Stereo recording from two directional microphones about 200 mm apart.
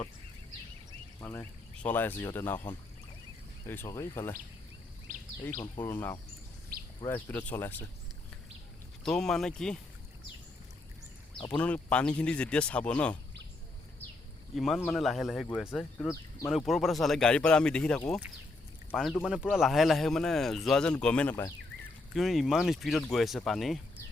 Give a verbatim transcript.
মানে চলাই আছে সিহঁতে নাওখন এই চক এইফালে এইখন সৰু নাও পুৰা স্পীডত চলাই আছে তো মানে কি আপোনালোকে পানীখিনি যেতিয়া চাব ন ইমান মানে লাহে লাহে গৈ আছে কিন্তু মানে ওপৰৰ পৰা চালে গাড়ীৰ পৰা আমি দেখি থাকোঁ পানীটো মানে পুৰা লাহে লাহে মানে যোৱা যেন গমেই নাপায় কিন্তু ইমান স্পীডত গৈ আছে পানী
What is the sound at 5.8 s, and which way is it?
Speech, 10° left (ahead or behind).